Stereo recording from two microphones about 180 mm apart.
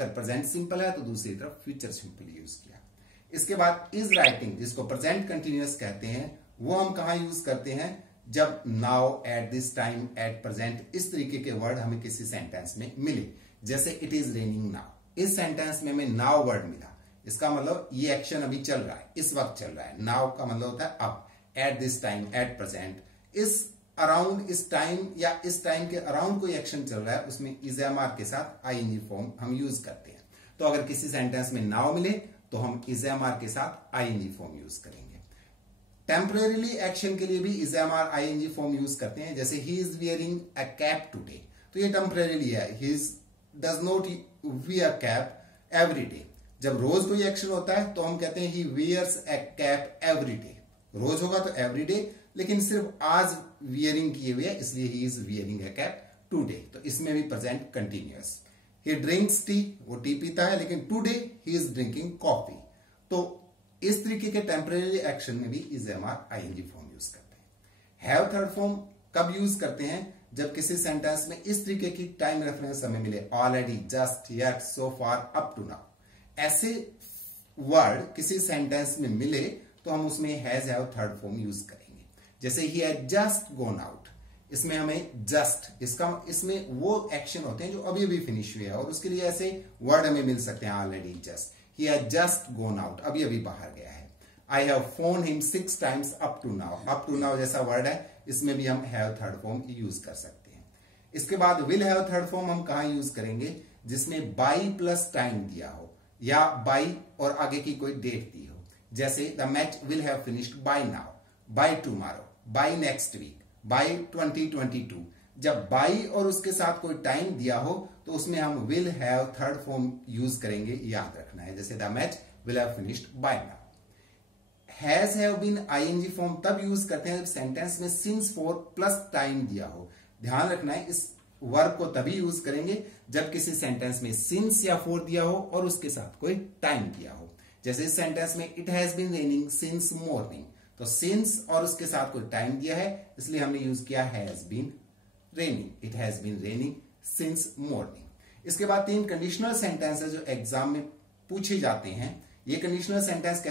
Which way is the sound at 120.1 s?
60° left (ahead or behind).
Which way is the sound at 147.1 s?
60° left (ahead or behind).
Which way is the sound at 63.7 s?
55° left (ahead or behind).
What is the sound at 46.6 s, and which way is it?
Speech, 60° left (ahead or behind).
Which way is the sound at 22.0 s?
60° left (ahead or behind).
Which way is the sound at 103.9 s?
60° left (ahead or behind).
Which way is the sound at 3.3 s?
60° left (ahead or behind).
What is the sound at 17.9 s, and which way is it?
Speech, 60° left (ahead or behind).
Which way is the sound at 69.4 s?
60° left (ahead or behind).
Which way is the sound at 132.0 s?
60° left (ahead or behind).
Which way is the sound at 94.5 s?
55° left (ahead or behind).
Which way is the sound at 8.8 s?
60° left (ahead or behind).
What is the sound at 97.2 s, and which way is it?
Speech, 60° left (ahead or behind).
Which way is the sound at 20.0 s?
60° left (ahead or behind).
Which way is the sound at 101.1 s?
60° left (ahead or behind).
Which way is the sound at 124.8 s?
60° left (ahead or behind).